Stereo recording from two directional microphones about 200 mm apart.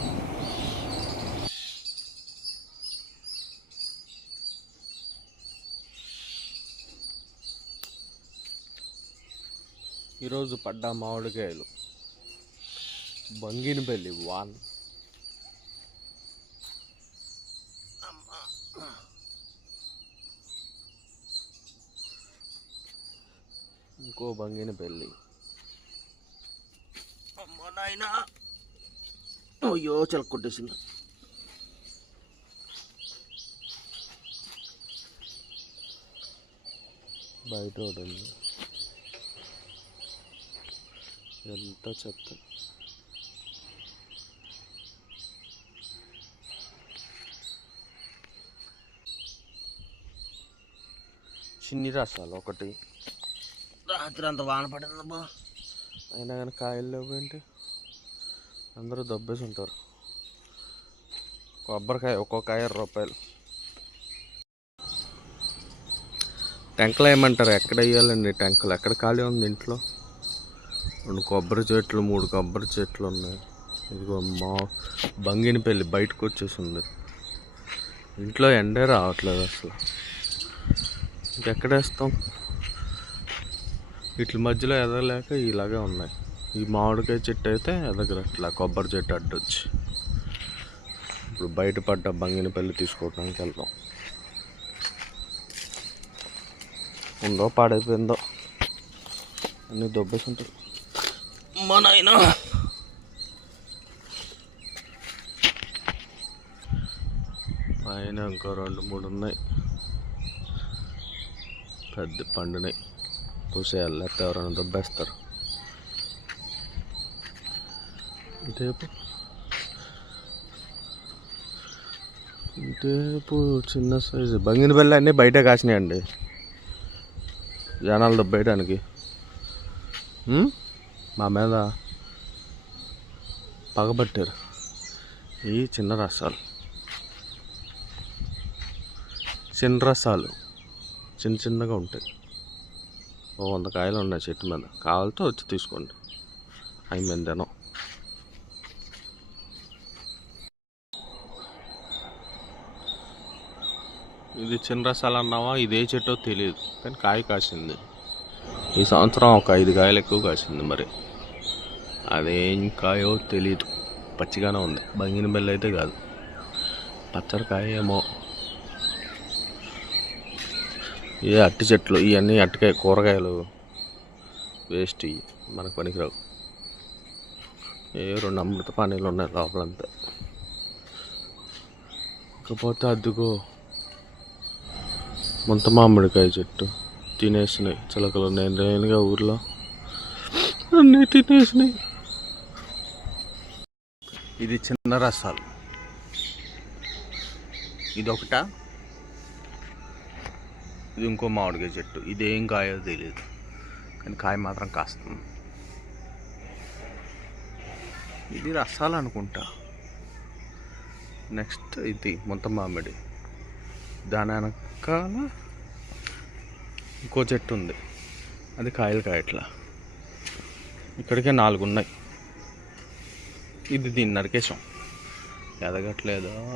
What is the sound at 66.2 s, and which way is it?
Basketball bounce, 5° left (ahead or behind).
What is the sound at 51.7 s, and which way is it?
Speech, 20° right (ahead or behind).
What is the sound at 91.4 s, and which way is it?
Speech, 15° right (ahead or behind).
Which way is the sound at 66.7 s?
5° left (ahead or behind).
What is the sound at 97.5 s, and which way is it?
Speech, 20° right (ahead or behind).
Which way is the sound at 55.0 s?
20° right (ahead or behind).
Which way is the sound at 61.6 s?
10° right (ahead or behind).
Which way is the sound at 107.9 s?
5° left (ahead or behind).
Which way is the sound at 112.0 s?
5° left (ahead or behind).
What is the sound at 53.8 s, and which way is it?
Speech, 5° right (ahead or behind).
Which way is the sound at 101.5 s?
40° right (ahead or behind).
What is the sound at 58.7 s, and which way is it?
Speech, 10° right (ahead or behind).